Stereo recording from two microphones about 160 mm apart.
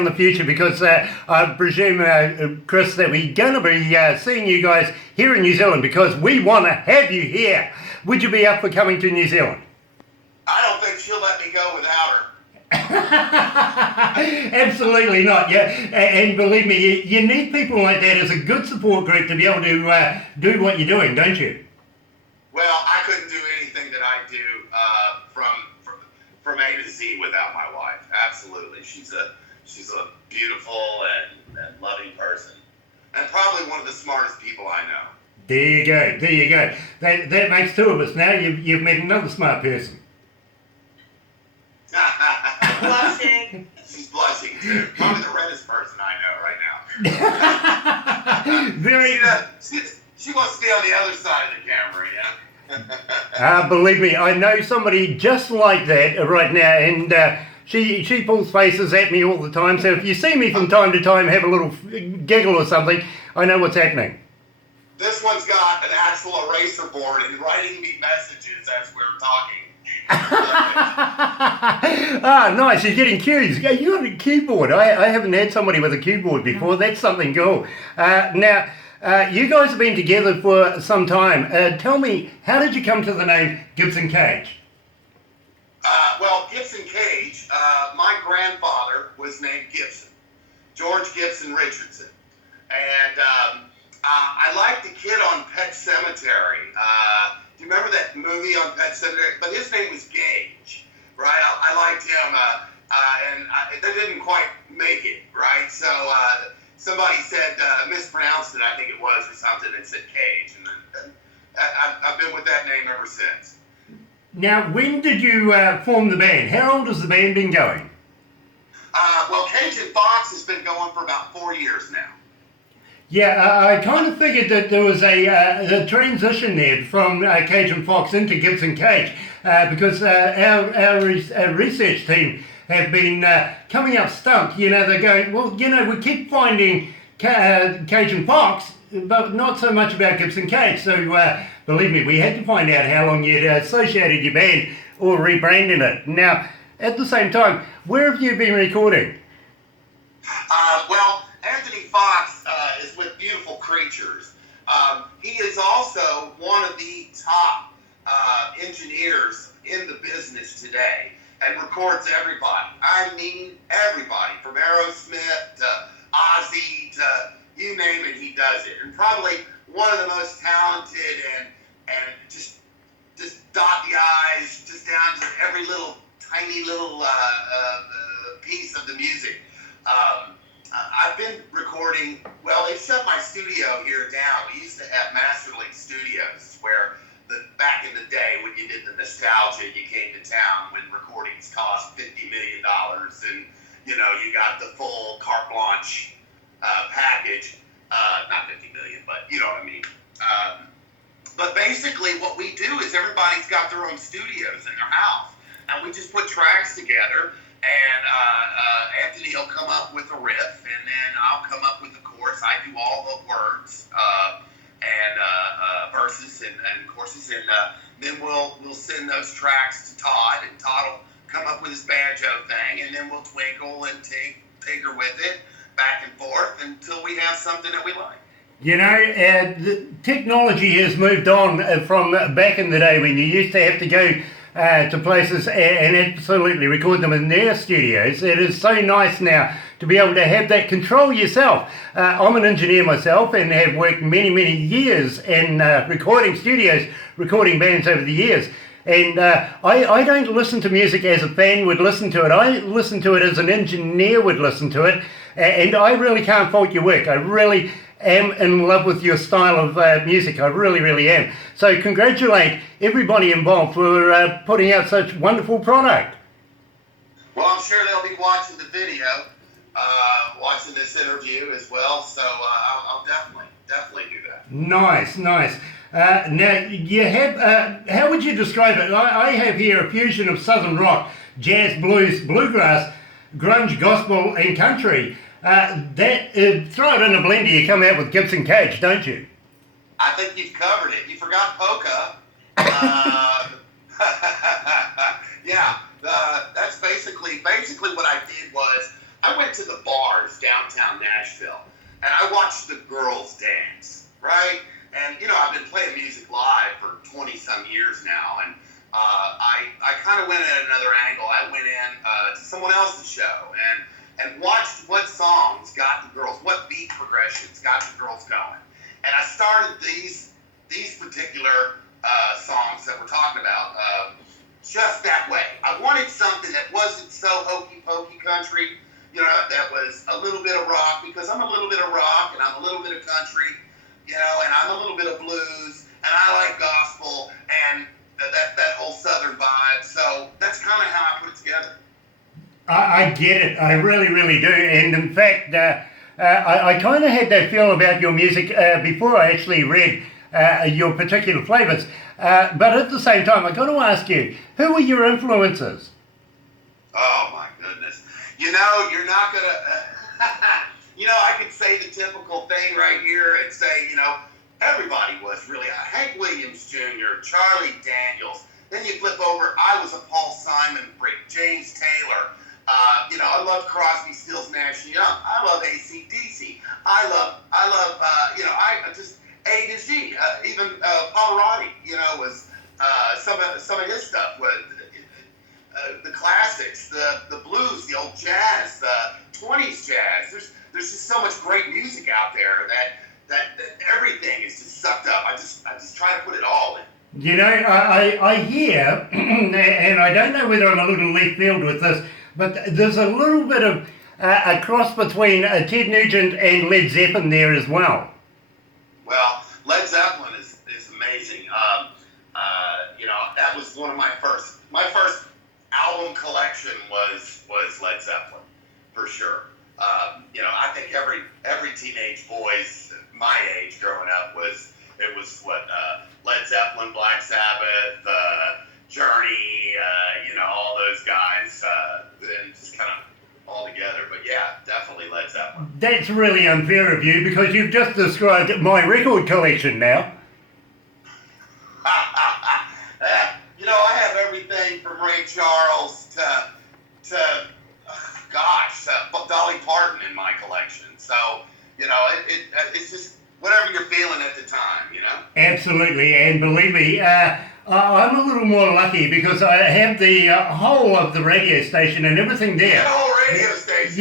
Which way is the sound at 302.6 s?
50° left (ahead or behind).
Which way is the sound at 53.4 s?
5° right (ahead or behind).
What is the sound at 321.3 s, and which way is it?
Speech, 55° left (ahead or behind).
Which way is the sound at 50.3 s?
35° right (ahead or behind).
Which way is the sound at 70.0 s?
10° left (ahead or behind).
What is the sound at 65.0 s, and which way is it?
A man's voice, 50° right (ahead or behind).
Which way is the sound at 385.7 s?
50° left (ahead or behind).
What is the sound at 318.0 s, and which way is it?
Speech, 55° left (ahead or behind).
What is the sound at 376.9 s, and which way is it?
Speech, 50° left (ahead or behind).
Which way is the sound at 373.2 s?
50° left (ahead or behind).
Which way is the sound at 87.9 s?
40° left (ahead or behind).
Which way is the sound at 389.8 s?
50° left (ahead or behind).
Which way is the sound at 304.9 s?
50° left (ahead or behind).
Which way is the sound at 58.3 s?
Centre (ahead or behind).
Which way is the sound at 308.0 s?
50° left (ahead or behind).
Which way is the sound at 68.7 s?
50° right (ahead or behind).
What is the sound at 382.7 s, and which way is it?
Speech, 55° left (ahead or behind).